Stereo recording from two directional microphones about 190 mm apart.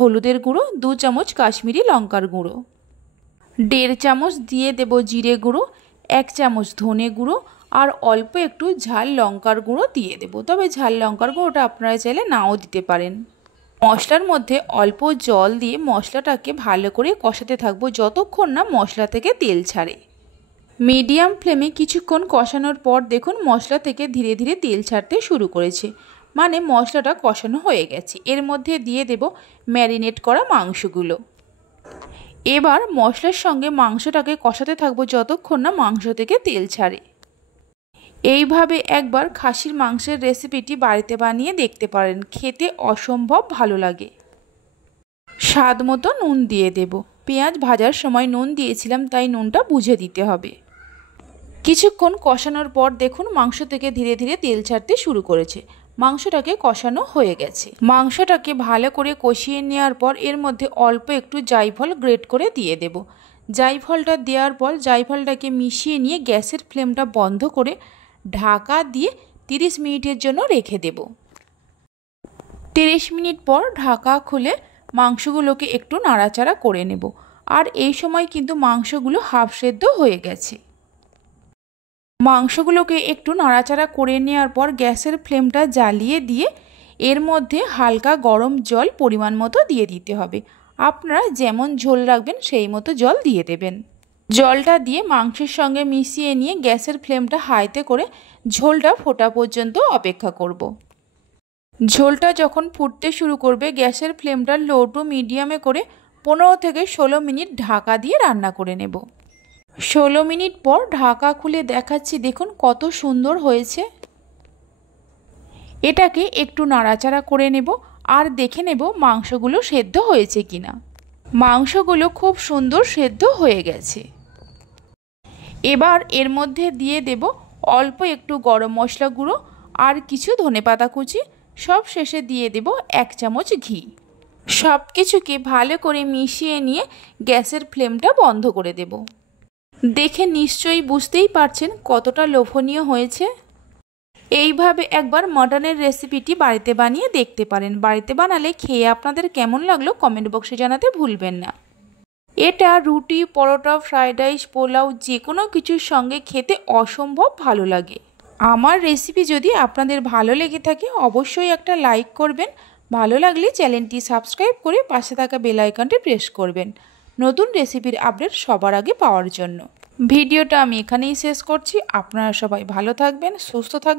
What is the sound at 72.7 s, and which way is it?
Speech, 45° right (ahead or behind).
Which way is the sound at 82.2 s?
40° right (ahead or behind).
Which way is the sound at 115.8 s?
40° right (ahead or behind).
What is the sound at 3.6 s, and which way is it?
Speech, 45° right (ahead or behind).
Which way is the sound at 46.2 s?
25° right (ahead or behind).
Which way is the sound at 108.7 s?
40° right (ahead or behind).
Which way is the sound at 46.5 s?
40° right (ahead or behind).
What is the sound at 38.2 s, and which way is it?
A woman's voice, 45° right (ahead or behind).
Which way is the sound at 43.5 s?
40° right (ahead or behind).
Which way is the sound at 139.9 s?
40° right (ahead or behind).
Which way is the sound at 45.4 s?
45° right (ahead or behind).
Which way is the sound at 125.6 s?
45° right (ahead or behind).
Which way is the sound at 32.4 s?
45° right (ahead or behind).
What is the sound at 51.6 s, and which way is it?
Speech, 40° right (ahead or behind).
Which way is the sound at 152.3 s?
40° right (ahead or behind).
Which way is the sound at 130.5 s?
45° right (ahead or behind).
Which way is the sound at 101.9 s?
45° right (ahead or behind).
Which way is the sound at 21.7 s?
40° right (ahead or behind).